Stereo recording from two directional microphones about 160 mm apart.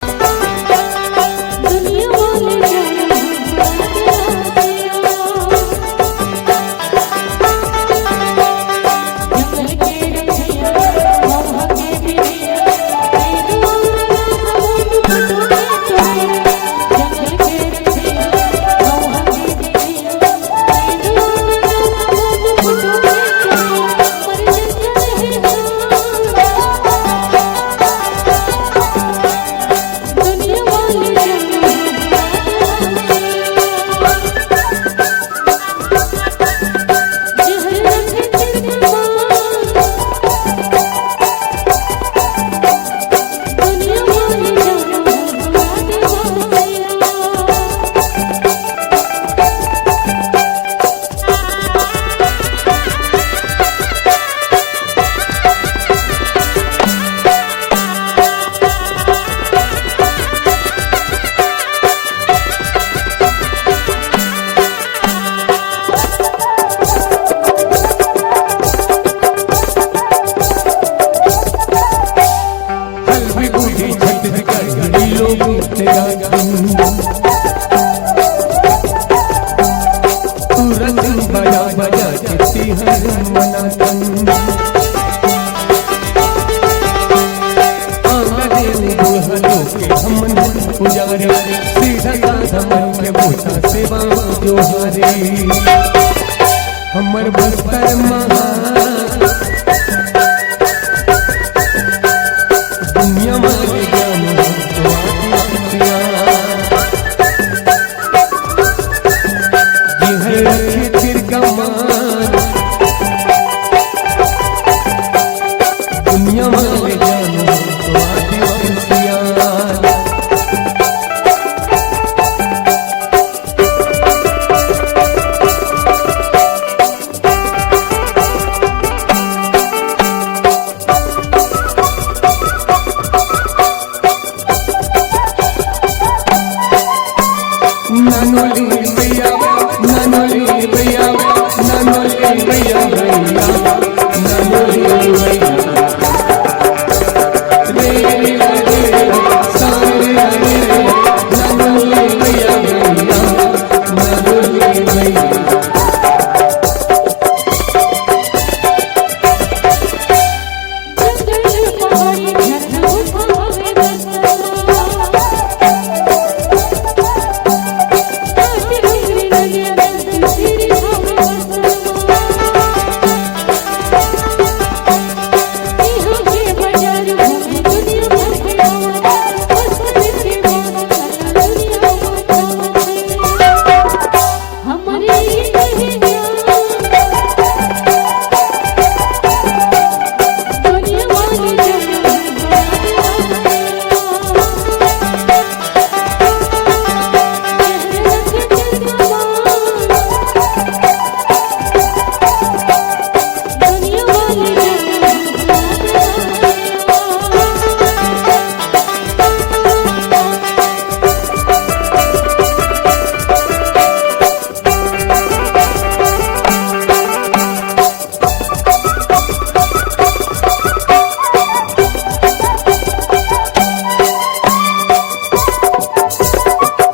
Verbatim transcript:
हमर बस्तर दुनिया मारे जान ये रखे तिर कमान दुनिया मारे जान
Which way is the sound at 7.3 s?
15° left (ahead or behind).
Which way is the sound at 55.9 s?
10° left (ahead or behind).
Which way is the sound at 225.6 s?
20° left (ahead or behind).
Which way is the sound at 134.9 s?
10° left (ahead or behind).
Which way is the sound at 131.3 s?
15° left (ahead or behind).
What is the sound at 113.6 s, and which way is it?
Music, 10° left (ahead or behind).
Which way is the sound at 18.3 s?
10° left (ahead or behind).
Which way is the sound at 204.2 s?
10° left (ahead or behind).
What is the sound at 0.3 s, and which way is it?
Music, 10° left (ahead or behind).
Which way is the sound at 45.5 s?
15° left (ahead or behind).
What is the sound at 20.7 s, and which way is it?
Music, 10° left (ahead or behind).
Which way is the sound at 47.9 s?
10° left (ahead or behind).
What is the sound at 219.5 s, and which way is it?
Music, 10° left (ahead or behind).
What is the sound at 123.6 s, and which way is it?
Music, 10° left (ahead or behind).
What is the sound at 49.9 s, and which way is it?
Music, 10° left (ahead or behind).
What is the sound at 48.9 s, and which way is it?
Music, 20° left (ahead or behind).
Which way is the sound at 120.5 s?
15° left (ahead or behind).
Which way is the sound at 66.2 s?
25° left (ahead or behind).